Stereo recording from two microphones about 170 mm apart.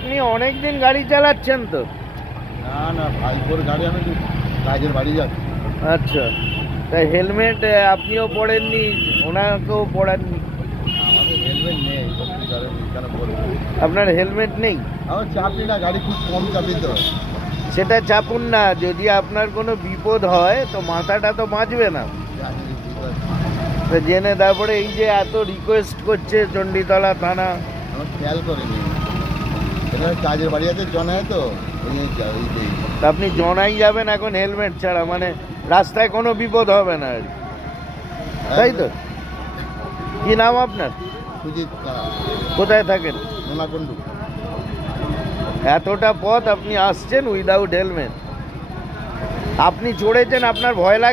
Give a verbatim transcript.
আপনি অনেক দিন গাড়ি চালাচ্ছেন তো? না না ভাইপোর গাড়ি, আমি কাজের বাড়ি যাচ্ছি। আচ্ছা, তাই হেলমেট আপনিও পড়েননি, ওনাকেও পড়াননি? আমাদের হেলমেট নেই। কেন পড়বো? আপনার হেলমেট নেই? আমার চাপি না, গাড়ি খুব কম চাপি তো। সেটা চাপুন না, যদি আপনার কোনো বিপদ হয় তো মাথাটা তো বাঁচবে না। জেনে তারপরে এই যে এত রিকোয়েস্ট করছে চণ্ডীতলা থানা। আমার খেয়াল করিনি, এটা কাজের বাড়ি আছে জনায় তো। আপনি জনাই যাবেন এখন হেলমেট ছাড়া, মানে রাস্তায় কোনো বিপদ হবে না, তাই তো? কি নাম আপনার? সুজিত। কোথায় থাকেন? নোনাকুণ্ডু। এতটা পথ আপনি আসছেন উইদাউট হেলমেট? আপনি চড়েছেন, আপনার ভয় লাগে?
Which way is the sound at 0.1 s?
15° left (ahead or behind).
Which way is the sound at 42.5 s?
15° left (ahead or behind).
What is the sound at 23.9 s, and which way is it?
Speech, 15° left (ahead or behind).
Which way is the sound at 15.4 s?
35° left (ahead or behind).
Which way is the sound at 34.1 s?
15° left (ahead or behind).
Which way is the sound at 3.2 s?
35° left (ahead or behind).